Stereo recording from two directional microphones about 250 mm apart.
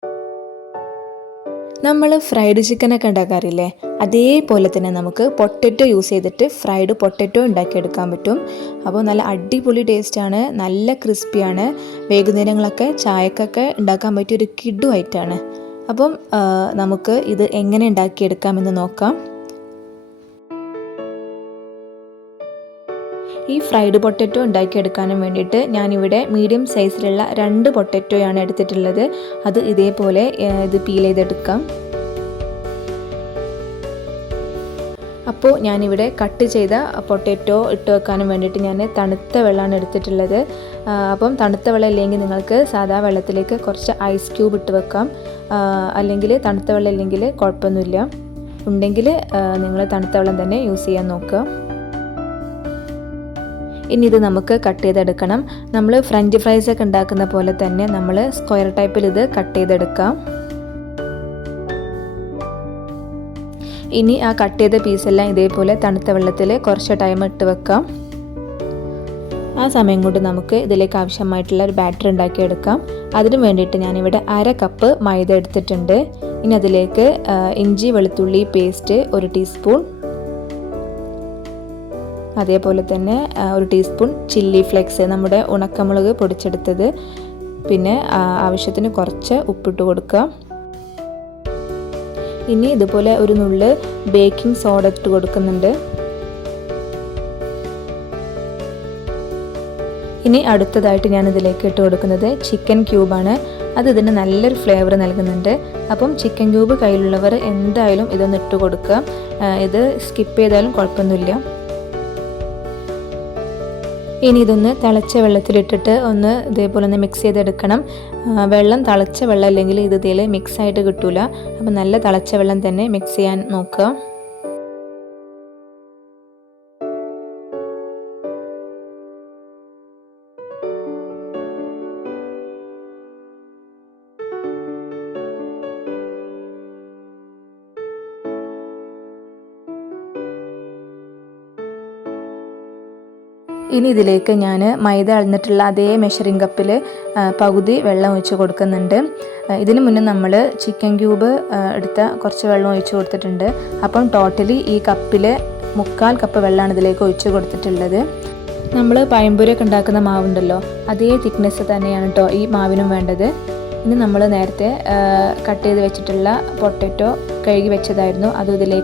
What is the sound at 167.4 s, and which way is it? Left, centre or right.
Speech, centre.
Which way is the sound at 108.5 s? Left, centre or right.
Centre.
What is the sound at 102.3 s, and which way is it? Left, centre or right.
Speech, left.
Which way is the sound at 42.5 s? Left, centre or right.
Left.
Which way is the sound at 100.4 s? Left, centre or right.
Centre.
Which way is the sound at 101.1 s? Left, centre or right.
Centre.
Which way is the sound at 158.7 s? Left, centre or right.
Left.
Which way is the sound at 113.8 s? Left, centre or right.
Centre.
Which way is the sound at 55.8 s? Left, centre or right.
Centre.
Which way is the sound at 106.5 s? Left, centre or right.
Centre.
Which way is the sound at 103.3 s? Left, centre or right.
Centre.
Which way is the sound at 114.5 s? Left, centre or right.
Left.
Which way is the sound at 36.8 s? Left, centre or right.
Centre.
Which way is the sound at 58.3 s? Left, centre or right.
Centre.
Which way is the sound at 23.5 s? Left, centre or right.
Left.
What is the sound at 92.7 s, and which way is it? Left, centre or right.
Speech, left.